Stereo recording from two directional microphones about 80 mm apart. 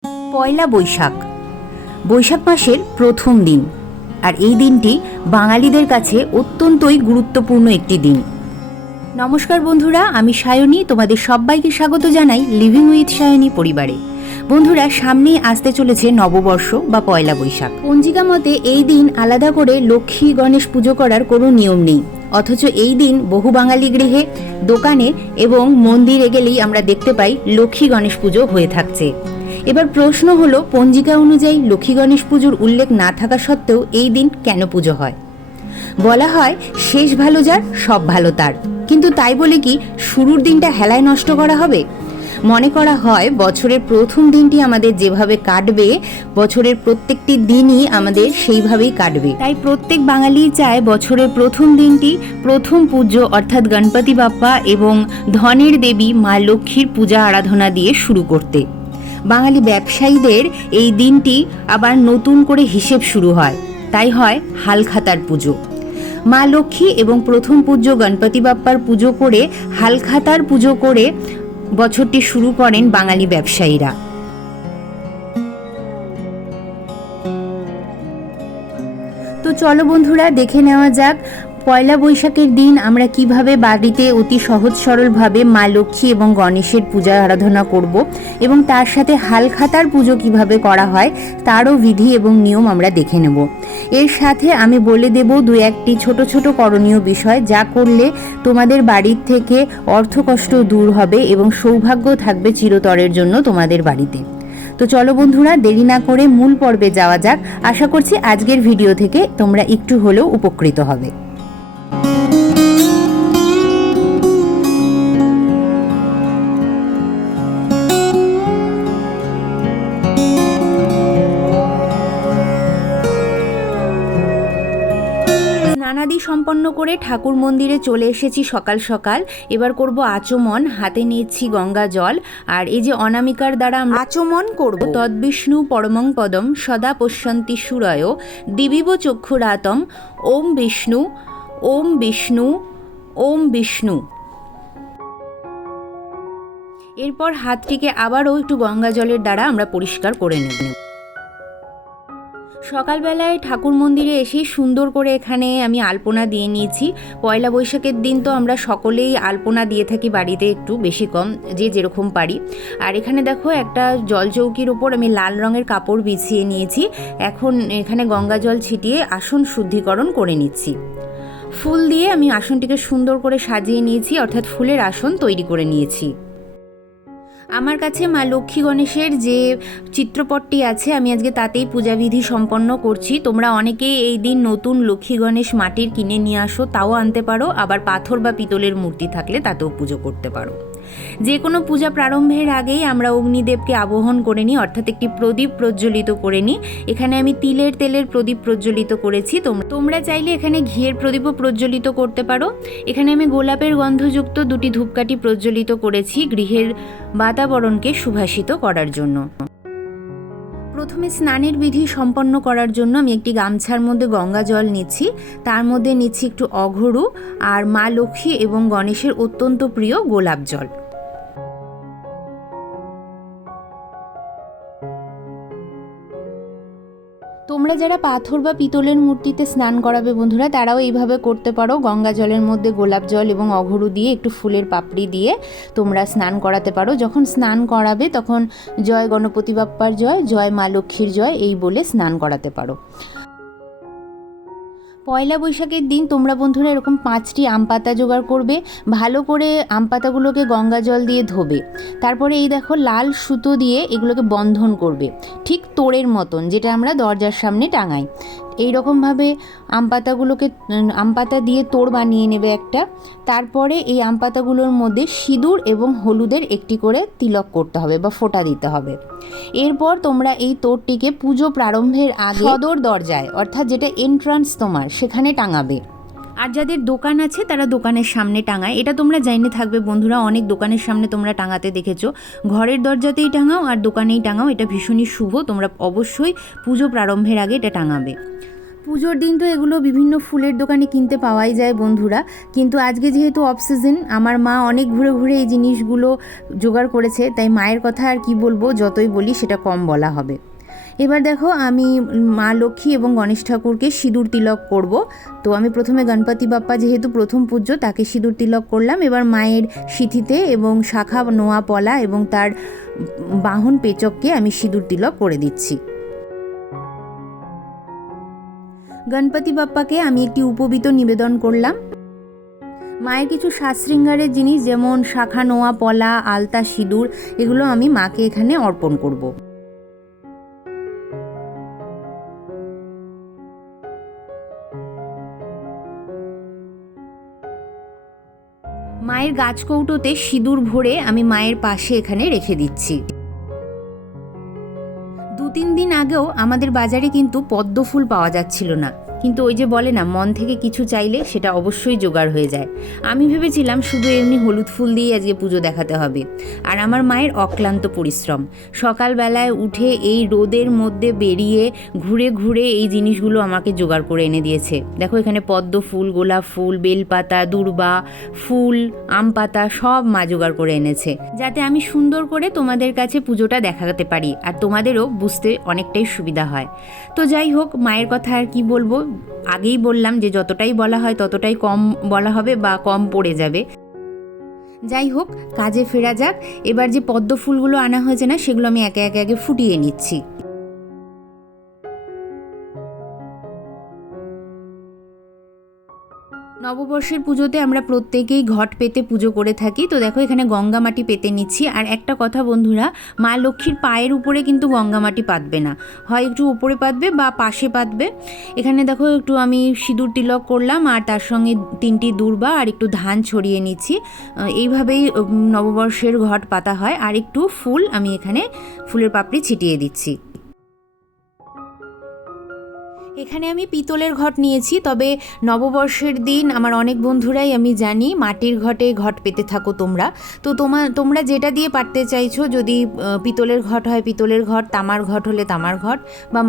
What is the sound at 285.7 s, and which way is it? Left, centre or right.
A woman's voice, left.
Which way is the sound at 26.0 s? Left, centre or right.
Left.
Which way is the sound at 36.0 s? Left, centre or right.
Left.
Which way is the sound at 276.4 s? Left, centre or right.
Left.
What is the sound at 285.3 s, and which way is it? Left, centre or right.
A woman's voice, centre.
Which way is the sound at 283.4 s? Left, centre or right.
Left.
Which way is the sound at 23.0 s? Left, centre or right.
Left.